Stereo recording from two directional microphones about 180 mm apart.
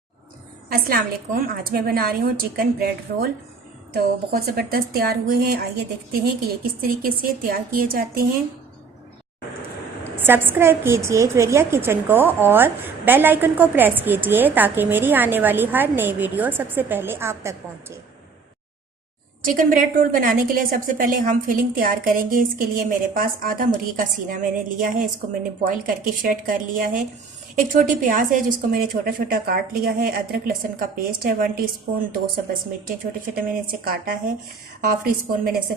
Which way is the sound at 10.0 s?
10° right (ahead or behind).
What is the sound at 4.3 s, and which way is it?
A woman's voice, 60° right (ahead or behind).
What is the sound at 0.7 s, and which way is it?
A woman's voice, 55° right (ahead or behind).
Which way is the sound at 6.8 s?
55° right (ahead or behind).